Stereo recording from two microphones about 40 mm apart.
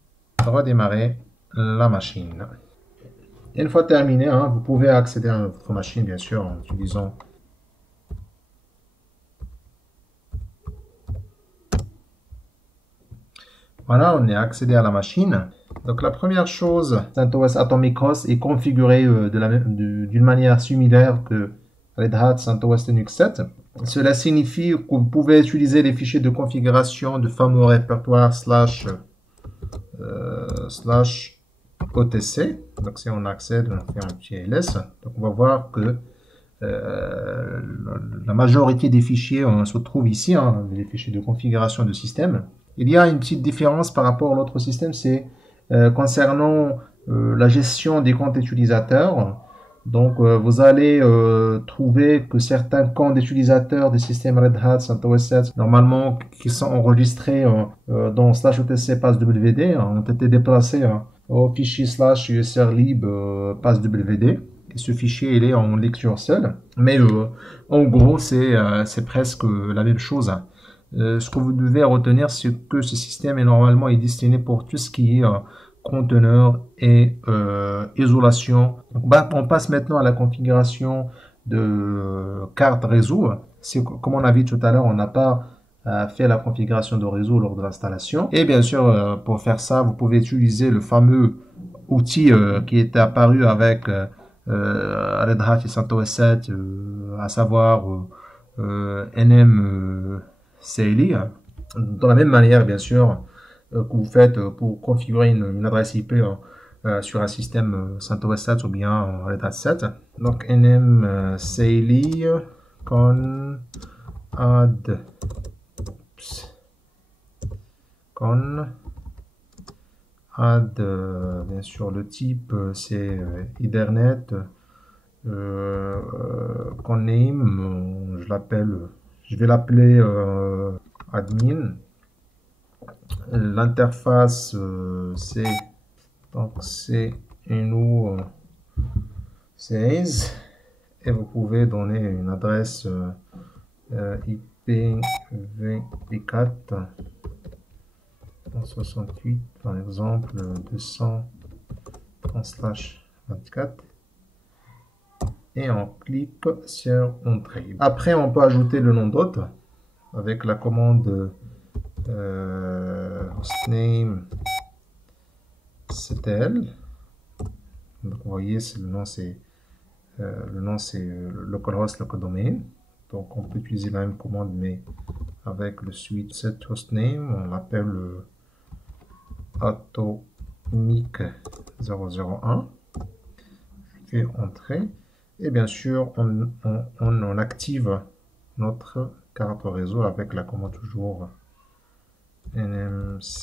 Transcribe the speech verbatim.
redémarrer la machine. Et une fois terminé, hein, vous pouvez accéder à votre machine, bien sûr, en utilisant voilà, on est accédé à la machine. Donc la première chose, CentOS Atomicos est configuré euh, d'une manière similaire que Red Hat CentOS Linux sept. Cela signifie que vous pouvez utiliser les fichiers de configuration de fameux répertoire slash euh, slash O T C. Donc si on accède, on fait un petit ls. Donc on va voir que euh, la majorité des fichiers on se trouve ici, hein, les fichiers de configuration de système. Il y a une petite différence par rapport à l'autre système, c'est euh, concernant euh, la gestion des comptes utilisateurs. Donc euh, vous allez euh, trouver que certains comptes d'utilisateurs des systèmes Red Hat CentOS sept, normalement qui sont enregistrés euh, dans slash O T C passwd, hein, ont été déplacés hein, au fichier slash usrlib euh, passwd. Et ce fichier il est en lecture seule, mais euh, en gros c'est euh, c'est presque la même chose. Euh, ce que vous devez retenir, c'est que ce système est normalement est destiné pour tout ce qui est euh, conteneur et euh, isolation. Donc, bah, on passe maintenant à la configuration de euh, carte réseau. C'est comme on a vu tout à l'heure, on n'a pas euh, fait la configuration de réseau lors de l'installation. Et bien sûr, euh, pour faire ça, vous pouvez utiliser le fameux outil euh, qui était apparu avec euh, euh, Red Hat et CentOS sept, euh, à savoir euh, euh, N M euh, C L I, de la même manière bien sûr euh, que vous faites pour configurer une, une adresse I P euh, sur un système euh, CentOS sept ou bien euh, Red Hat sept. Donc N M C L I con add con add euh, bien sûr le type c'est euh, Ethernet euh, con name je l'appelle Je vais l'appeler euh, admin. L'interface euh, c'est donc c'est enu seize et vous pouvez donner une adresse euh, I P v quatre cent soixante-huit par exemple deux cents slash vingt-quatre. Et on clique sur Entrée. Après, on peut ajouter le nom d'hôte avec la commande euh, hostname ctl. Donc, vous voyez, le nom c'est euh, le nom c'est localhost localdomain. Donc, on peut utiliser la même commande, mais avec le suite set hostname, on l'appelle euh, atomic zéro zéro un. Je fais Entrée. Et bien sûr, on, on, on active notre carte réseau avec la commande toujours N M C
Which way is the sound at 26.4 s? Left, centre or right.
Centre.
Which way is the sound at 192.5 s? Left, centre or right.
Centre.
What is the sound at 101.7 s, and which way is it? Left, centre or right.
Speech, centre.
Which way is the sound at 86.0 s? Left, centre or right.
Centre.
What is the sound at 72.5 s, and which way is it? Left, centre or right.
Speech, centre.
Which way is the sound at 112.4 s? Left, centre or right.
Centre.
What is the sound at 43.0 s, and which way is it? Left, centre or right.
Speech, centre.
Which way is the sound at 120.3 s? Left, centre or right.
Centre.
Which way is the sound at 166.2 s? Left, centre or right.
Centre.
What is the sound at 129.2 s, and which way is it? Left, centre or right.
Speech, centre.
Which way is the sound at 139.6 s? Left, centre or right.
Centre.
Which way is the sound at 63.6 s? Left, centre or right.
Centre.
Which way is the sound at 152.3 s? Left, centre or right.
Centre.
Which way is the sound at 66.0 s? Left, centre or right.
Centre.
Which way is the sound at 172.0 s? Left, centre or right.
Centre.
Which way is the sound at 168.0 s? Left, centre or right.
Centre.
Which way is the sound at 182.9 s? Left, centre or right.
Right.